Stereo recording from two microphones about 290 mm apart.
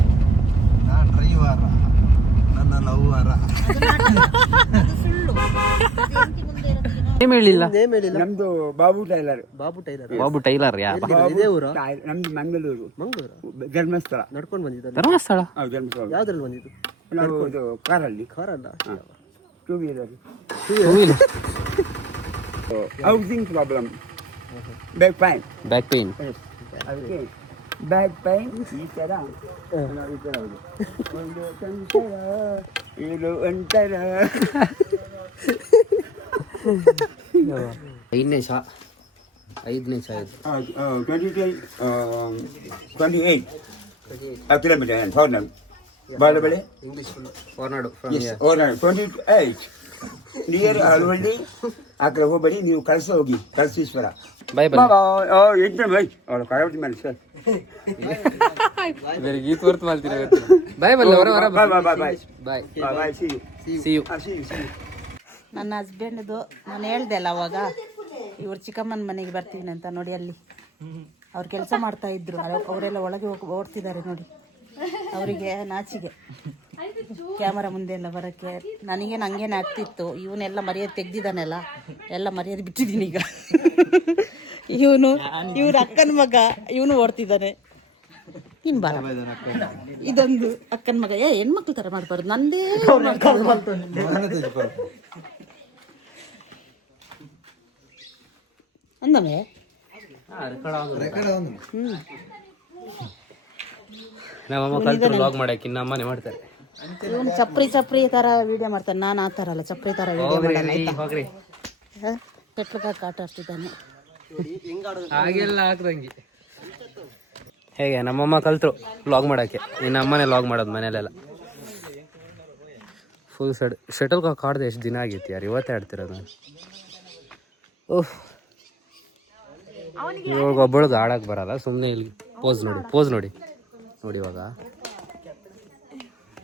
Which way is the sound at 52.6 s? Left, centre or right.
Left.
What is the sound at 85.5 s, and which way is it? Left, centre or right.
Speech, left.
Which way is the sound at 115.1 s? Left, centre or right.
Right.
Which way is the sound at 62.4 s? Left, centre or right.
Centre.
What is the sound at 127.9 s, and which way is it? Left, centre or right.
A man's voice, centre.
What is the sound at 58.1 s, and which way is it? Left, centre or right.
Speech, centre.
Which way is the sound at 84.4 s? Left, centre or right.
Centre.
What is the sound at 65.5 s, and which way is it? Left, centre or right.
Speech, centre.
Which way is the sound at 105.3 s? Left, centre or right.
Centre.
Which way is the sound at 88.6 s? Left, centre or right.
Centre.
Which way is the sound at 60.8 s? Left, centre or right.
Centre.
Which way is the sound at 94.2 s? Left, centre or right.
Right.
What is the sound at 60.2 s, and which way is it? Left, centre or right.
A man's voice, centre.